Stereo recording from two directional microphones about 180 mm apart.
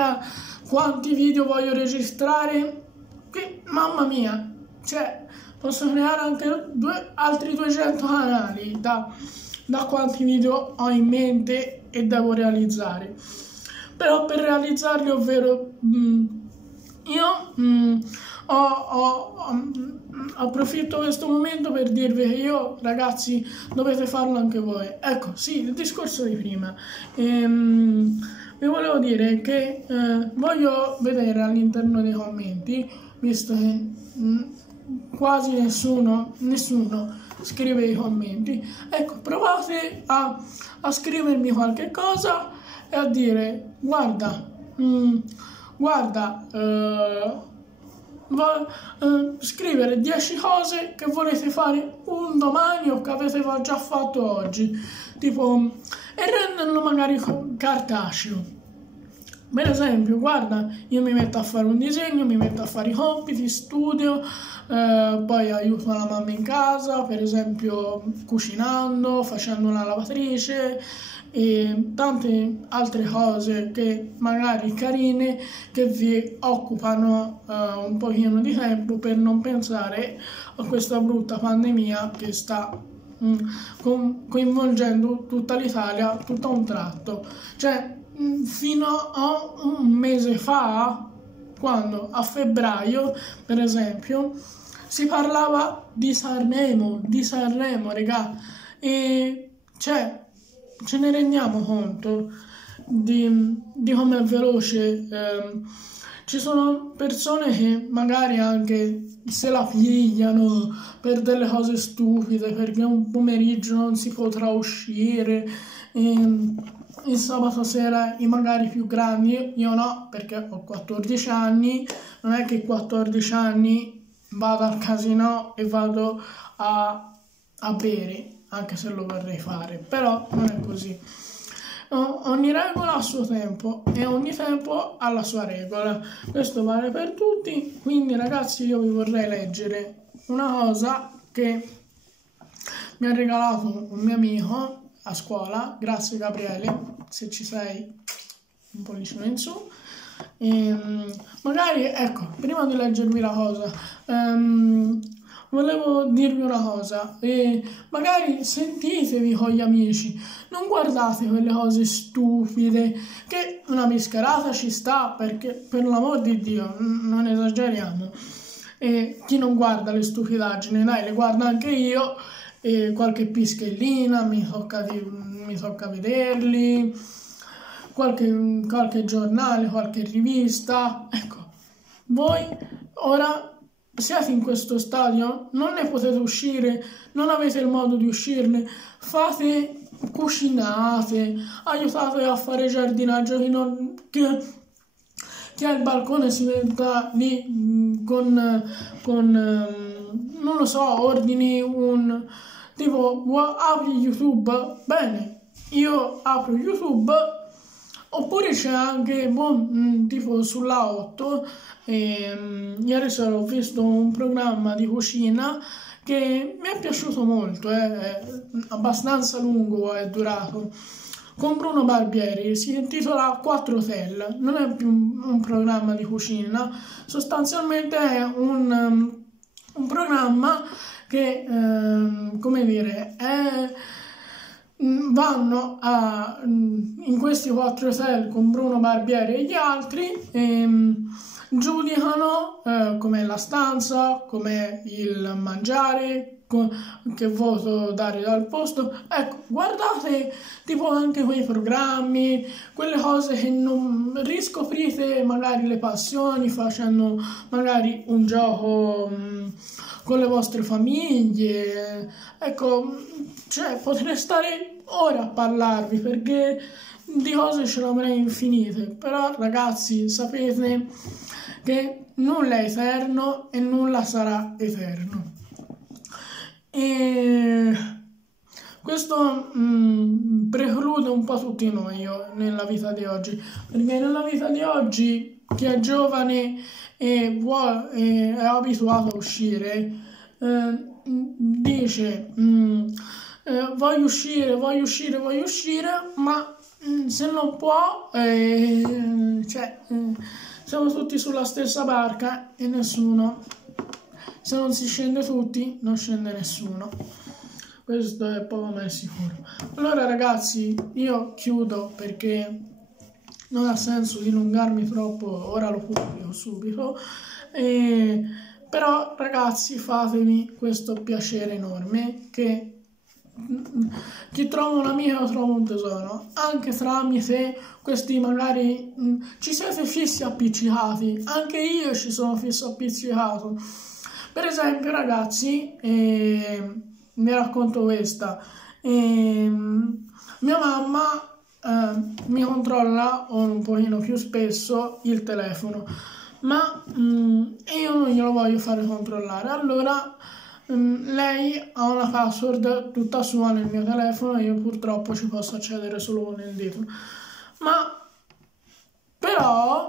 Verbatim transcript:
quanti video voglio registrare, qui, mamma mia, cioè posso creare anche due, altri duecento canali da, da quanti video ho in mente e devo realizzare. Però per realizzarli, ovvero mh, io mh, ho, ho, ho, approfitto questo momento per dirvi che io, ragazzi, dovete farlo anche voi. Ecco, sì, il discorso di prima. Ehm, vi volevo dire che eh, voglio vedere all'interno dei commenti, visto che mh, quasi nessuno, nessuno scrive i commenti, ecco, provate a, a scrivermi qualche cosa e a dire, guarda, mh, guarda, eh, va, eh, scrivere dieci cose che volete fare un domani o che avete già fatto oggi, tipo, e renderlo magari cartaceo. Per esempio, guarda, io mi metto a fare un disegno, mi metto a fare i compiti, studio, eh, poi aiuto la mamma in casa, per esempio cucinando, facendo una lavatrice e tante altre cose che magari carine, che vi occupano eh, un pochino di tempo, per non pensare a questa brutta pandemia che sta mh, coinvolgendo tutta l'Italia tutto a un tratto. Cioè, fino a un mese fa, quando a febbraio, per esempio, si parlava di Sanremo, di Sanremo, regà, e cioè ce ne rendiamo conto di, di come è veloce. Eh, ci sono persone che magari anche se la pigliano per delle cose stupide, perché un pomeriggio non si potrà uscire, e il sabato sera i magari più grandi, io no, perché ho quattordici anni, non è che quattordici anni vado al casino e vado a, a bere, anche se lo vorrei fare, però non è così. Ogni regola ha il suo tempo e ogni tempo ha la sua regola, questo vale per tutti. Quindi, ragazzi, io vi vorrei leggere una cosa che mi ha regalato un mio amico a scuola. Grazie Gabriele, se ci sei, un pollicione in su. E, magari, ecco, prima di leggervi la cosa, um, volevo dirvi una cosa, e magari sentitevi con gli amici, non guardate quelle cose stupide, che una bischerata ci sta, perché per l'amor di Dio non esageriamo, e chi non guarda le stupidaggini, dai, le guardo anche io, e qualche pischellina mi tocca, di, mi tocca vederli, qualche, qualche giornale, qualche rivista, ecco, Voi ora siete in questo stadio, non ne potete uscire, non avete il modo di uscirne, fate, cucinate, aiutate a fare giardinaggio, che, non, che, che al balcone si metta lì mh, con, con mh, non lo so, ordini un, tipo, apri YouTube, bene, io apro YouTube, oppure c'è anche, boh, tipo sulla otto, e, ieri sera ho visto un programma di cucina che mi è piaciuto molto, eh, è abbastanza lungo, è durato, con Bruno Barbieri, si intitola Quattro Hotel, non è più un, un programma di cucina, sostanzialmente è un, um, un programma che, um, come dire, è... vanno a, in questi quattro hotel con Bruno Barbieri e gli altri e giudicano eh, com'è la stanza, com'è il mangiare, che voto dare dal posto. Ecco, guardate tipo anche quei programmi, quelle cose che non riscoprite magari le passioni facendo magari un gioco mh, con le vostre famiglie. Ecco, cioè potrei stare ora a parlarvi perché di cose ce l'avrei infinite, però ragazzi sapete che nulla è eterno e nulla sarà eterno. E questo mh, preclude un po' tutti noi io, nella vita di oggi, perché nella vita di oggi chi è giovane e, vuole, e è abituato a uscire eh, dice mh, eh, voglio uscire, voglio uscire, voglio uscire, ma mh, se non può eh, cioè, eh, siamo tutti sulla stessa barca e nessuno, se non si scende tutti, non scende nessuno. Questo è poco ma è sicuro. Allora ragazzi, io chiudo perché non ha senso dilungarmi troppo, ora lo pubblico subito. E, però ragazzi, fatemi questo piacere enorme che chi trova un amico trova un tesoro, anche tramite questi magari mh, ci siete fissi appiccicati, anche io ci sono fisso appiccicato. Per esempio ragazzi, eh, vi racconto questa, eh, mia mamma eh, mi controlla un pochino più spesso il telefono, ma mh, io non glielo voglio fare controllare, allora mh, lei ha una password tutta sua nel mio telefono e io purtroppo ci posso accedere solo con il dito, ma però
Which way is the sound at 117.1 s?
10° left (ahead or behind).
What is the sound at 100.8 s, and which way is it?
A woman's voice, 15° left (ahead or behind).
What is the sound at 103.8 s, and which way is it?
A woman's voice, 10° left (ahead or behind).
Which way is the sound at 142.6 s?
15° left (ahead or behind).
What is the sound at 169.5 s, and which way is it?
Speech, 15° left (ahead or behind).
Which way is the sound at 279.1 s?
15° left (ahead or behind).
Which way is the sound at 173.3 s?
15° right (ahead or behind).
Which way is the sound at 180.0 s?
20° right (ahead or behind).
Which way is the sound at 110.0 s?
20° right (ahead or behind).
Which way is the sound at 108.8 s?
15° left (ahead or behind).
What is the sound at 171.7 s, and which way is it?
Speech, 10° left (ahead or behind).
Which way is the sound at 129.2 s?
15° left (ahead or behind).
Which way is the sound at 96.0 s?
15° left (ahead or behind).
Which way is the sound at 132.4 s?
15° left (ahead or behind).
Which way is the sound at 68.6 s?
15° left (ahead or behind).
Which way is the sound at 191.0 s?
20° left (ahead or behind).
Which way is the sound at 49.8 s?
15° left (ahead or behind).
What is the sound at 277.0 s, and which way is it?
Speech, 10° left (ahead or behind).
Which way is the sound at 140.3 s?
15° left (ahead or behind).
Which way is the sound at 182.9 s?
15° left (ahead or behind).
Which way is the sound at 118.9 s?
20° right (ahead or behind).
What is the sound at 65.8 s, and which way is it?
Speech, 20° right (ahead or behind).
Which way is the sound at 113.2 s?
15° right (ahead or behind).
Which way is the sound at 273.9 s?
15° left (ahead or behind).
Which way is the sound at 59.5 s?
5° left (ahead or behind).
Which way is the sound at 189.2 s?
15° right (ahead or behind).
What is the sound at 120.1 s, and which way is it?
Speech, 15° left (ahead or behind).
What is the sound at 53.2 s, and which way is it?
Speech, 15° left (ahead or behind).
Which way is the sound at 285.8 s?
15° left (ahead or behind).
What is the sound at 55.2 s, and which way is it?
Speech, 15° left (ahead or behind).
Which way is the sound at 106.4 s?
10° left (ahead or behind).